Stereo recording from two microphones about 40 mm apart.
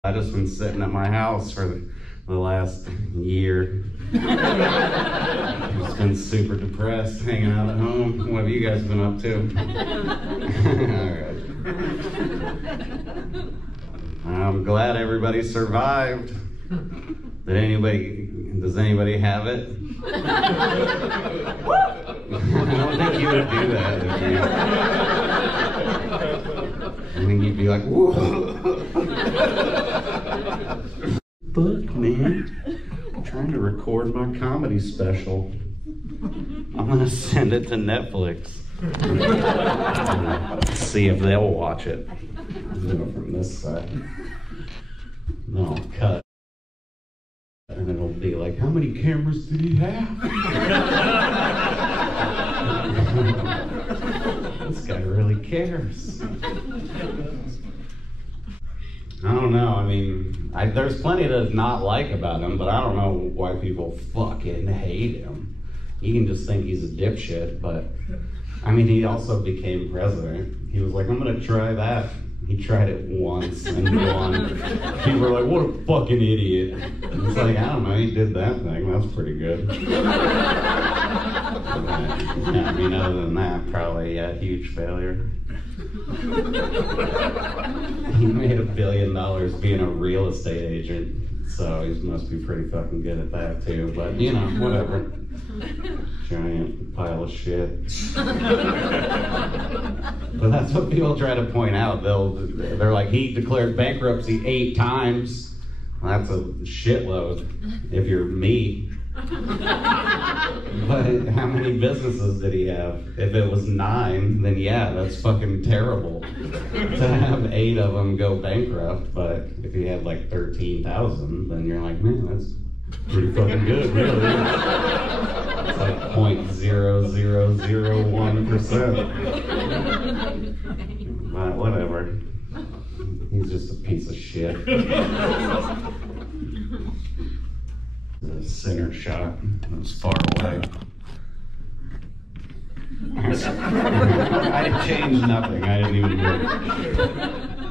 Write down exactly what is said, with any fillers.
I just been sitting at my house for the last year. Just been super depressed, hanging out at home. What have you guys been up to? All right. I'm glad everybody survived. Did anybody, does anybody have it? I don't think you would do that. If you, I think you'd be like, whoa. Fuck, man. I'm trying to record my comedy special. I'm gonna send it to Netflix. See if they'll watch it. I'll do it from this side. Then I'll cut. And it'll be like, how many cameras did he have? This guy really cares. I don't know, I mean, I, there's plenty to not like about him, but I don't know why people fucking hate him. You can just think he's a dipshit, but I mean, he also became president. He was like, I'm gonna try that. He tried it once and won. People were like, what a fucking idiot. It's like, I don't know, he did that thing, that's pretty good. Yeah, I mean, other than that, probably a huge failure. He made a billion dollars being a real estate agent, so he must be pretty fucking good at that too, but you know, whatever. Giant pile of shit. But that's what people try to point out. They'll, they're like, he declared bankruptcy eight times. Well, that's a shitload if you're me. But how many businesses did he have? If it was nine, then yeah, that's fucking terrible to have eight of them go bankrupt. But if he had like thirteen thousand, then you're like, man, that's pretty fucking good, really. It's like zero point zero zero zero one percent. But whatever. He's just a piece of shit. The center shot was far away. I changed nothing. I didn't even do it.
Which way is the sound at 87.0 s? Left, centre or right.
Right.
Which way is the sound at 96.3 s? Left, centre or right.
Centre.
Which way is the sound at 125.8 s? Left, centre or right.
Centre.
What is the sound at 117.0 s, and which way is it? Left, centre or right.
A man's voice, centre.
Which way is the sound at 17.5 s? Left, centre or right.
Centre.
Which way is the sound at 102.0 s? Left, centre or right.
Right.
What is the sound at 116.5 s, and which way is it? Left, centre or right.
Speech, right.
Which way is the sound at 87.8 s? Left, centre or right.
Centre.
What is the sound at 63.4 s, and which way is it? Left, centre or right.
Speech, right.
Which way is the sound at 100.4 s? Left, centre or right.
Centre.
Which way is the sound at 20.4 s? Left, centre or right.
Right.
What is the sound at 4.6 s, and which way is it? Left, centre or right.
Speech, right.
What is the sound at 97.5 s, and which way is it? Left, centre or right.
Speech, right.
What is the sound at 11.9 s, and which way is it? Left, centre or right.
Chuckle, right.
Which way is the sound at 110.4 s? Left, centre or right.
Centre.